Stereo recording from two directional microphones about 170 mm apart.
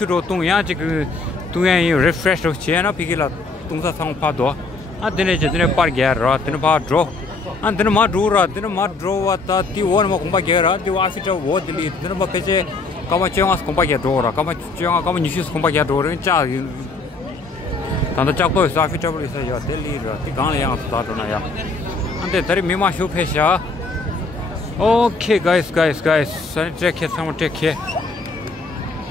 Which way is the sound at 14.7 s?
15° left (ahead or behind).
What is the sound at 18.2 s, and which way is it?
Speech, 10° left (ahead or behind).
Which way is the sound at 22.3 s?
5° left (ahead or behind).